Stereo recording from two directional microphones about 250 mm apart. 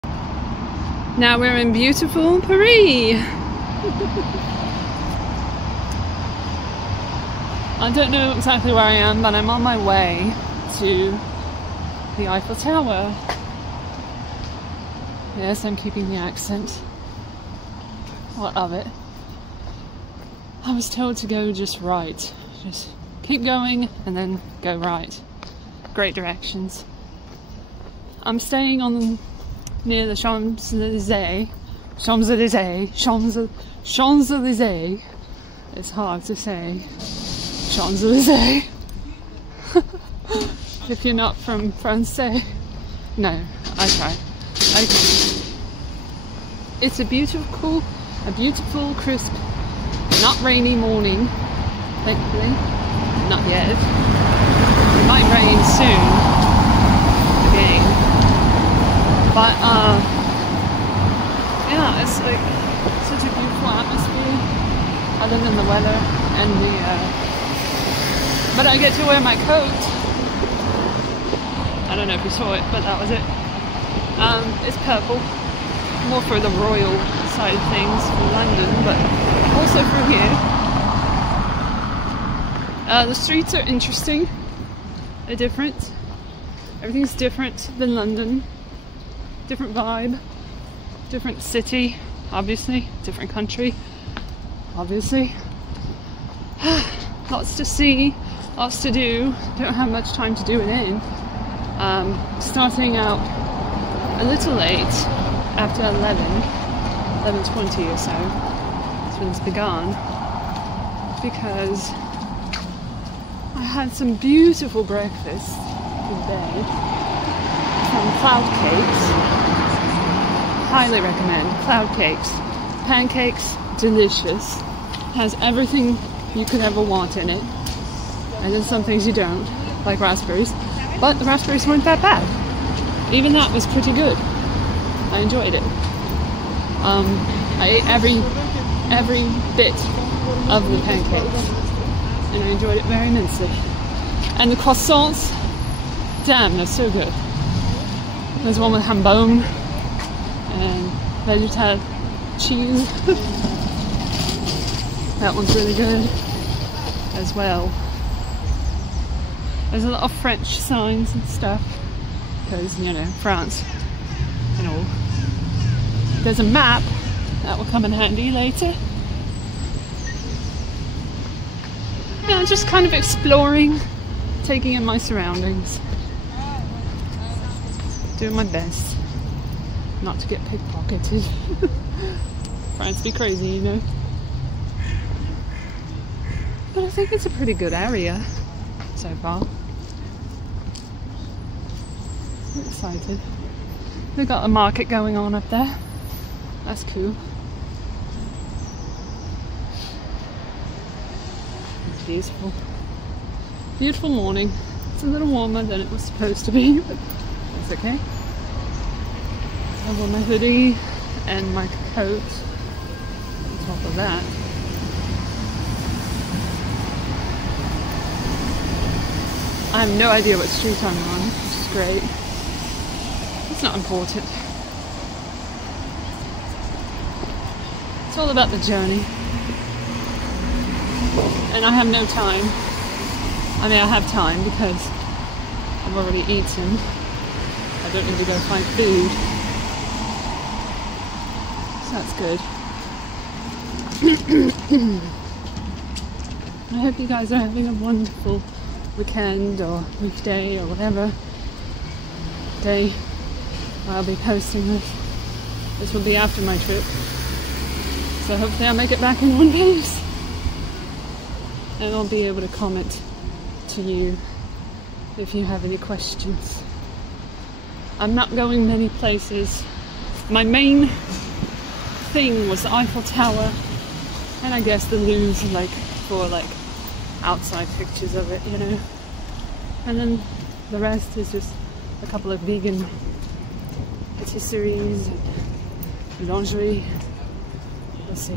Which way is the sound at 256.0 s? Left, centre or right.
Centre.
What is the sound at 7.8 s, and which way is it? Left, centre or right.
Speech, right.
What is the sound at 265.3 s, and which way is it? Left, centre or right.
Speech, centre.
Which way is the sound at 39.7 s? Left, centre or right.
Centre.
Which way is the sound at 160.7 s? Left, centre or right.
Right.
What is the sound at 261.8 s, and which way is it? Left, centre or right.
Speech, right.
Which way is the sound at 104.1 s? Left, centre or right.
Centre.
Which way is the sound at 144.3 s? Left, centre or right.
Centre.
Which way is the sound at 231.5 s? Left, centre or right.
Centre.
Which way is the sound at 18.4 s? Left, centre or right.
Centre.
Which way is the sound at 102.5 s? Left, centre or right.
Centre.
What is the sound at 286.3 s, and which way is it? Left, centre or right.
Speech, centre.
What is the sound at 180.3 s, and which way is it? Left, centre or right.
Speech, centre.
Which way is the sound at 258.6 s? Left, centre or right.
Centre.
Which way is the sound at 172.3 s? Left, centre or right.
Centre.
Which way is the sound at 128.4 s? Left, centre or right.
Centre.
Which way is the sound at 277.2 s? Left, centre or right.
Centre.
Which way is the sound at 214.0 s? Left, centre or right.
Centre.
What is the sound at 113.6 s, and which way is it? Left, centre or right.
Speech, centre.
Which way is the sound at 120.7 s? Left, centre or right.
Centre.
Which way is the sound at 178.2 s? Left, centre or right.
Centre.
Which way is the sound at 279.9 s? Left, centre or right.
Centre.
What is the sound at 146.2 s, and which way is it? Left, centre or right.
Speech, centre.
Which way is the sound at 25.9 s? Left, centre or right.
Centre.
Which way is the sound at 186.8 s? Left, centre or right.
Centre.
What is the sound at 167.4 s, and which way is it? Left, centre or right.
Speech, right.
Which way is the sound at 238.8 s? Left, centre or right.
Centre.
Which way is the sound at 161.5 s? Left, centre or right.
Centre.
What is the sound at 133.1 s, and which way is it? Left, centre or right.
Speech, right.